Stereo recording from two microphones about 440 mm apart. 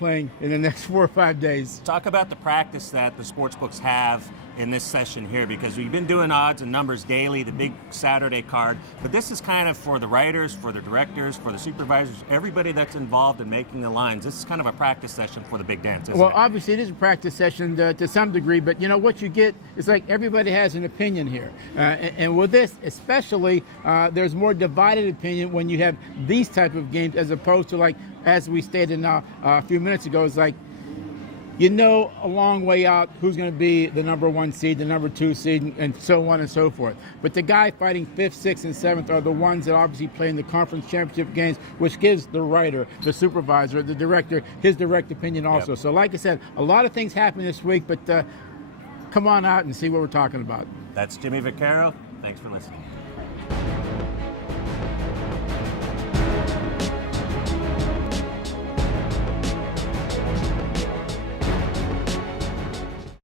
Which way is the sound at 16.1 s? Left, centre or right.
Left.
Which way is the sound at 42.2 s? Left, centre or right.
Centre.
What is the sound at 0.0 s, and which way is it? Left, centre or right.
Speech, left.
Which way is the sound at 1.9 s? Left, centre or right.
Right.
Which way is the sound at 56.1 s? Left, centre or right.
Centre.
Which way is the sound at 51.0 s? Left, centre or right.
Right.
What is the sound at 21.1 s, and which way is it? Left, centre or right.
A man's voice, left.